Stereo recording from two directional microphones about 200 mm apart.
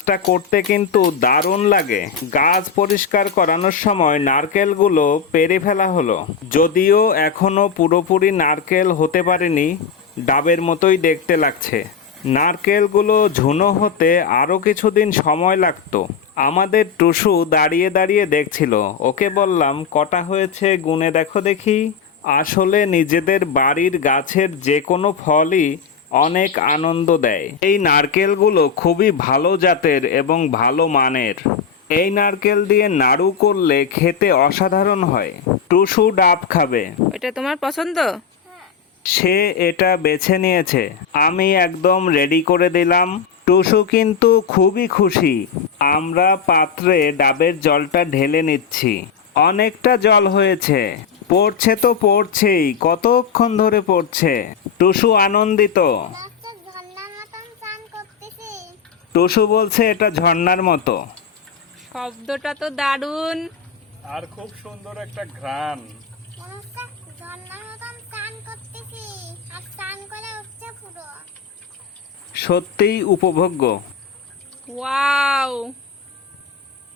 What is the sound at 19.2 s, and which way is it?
Speech, 40° left (ahead or behind).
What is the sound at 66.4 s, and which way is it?
Child singing, 15° right (ahead or behind).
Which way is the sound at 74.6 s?
Centre (ahead or behind).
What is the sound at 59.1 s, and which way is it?
A man's voice, 50° left (ahead or behind).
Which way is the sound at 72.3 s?
55° left (ahead or behind).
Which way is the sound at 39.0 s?
45° left (ahead or behind).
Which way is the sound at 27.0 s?
40° left (ahead or behind).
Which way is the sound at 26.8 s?
25° left (ahead or behind).